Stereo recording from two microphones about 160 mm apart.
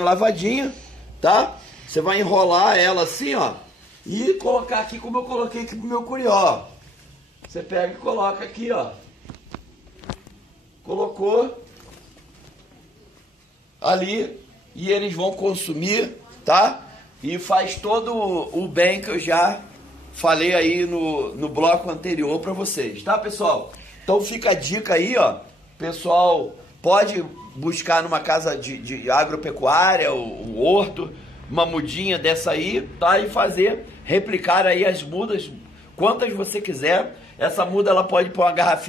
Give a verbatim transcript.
lavadinha, tá? Você vai enrolar ela assim, ó, e colocar aqui como eu coloquei aqui pro meu curió. Você pega e coloca aqui, ó. Colocou ali e eles vão consumir, tá? E faz todo o bem que eu já falei aí no, no bloco anterior para vocês, tá, pessoal? Então fica a dica aí, ó. Pessoal pode buscar numa casa de, de agropecuária, o, o horto, uma mudinha dessa aí, tá? E fazer, replicar aí as mudas, quantas você quiser. Essa muda ela pode pôr uma garrafinha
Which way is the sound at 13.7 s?
35° left (ahead or behind).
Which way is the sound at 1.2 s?
35° left (ahead or behind).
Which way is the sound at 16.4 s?
10° left (ahead or behind).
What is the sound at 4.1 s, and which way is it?
A man's voice, 20° left (ahead or behind).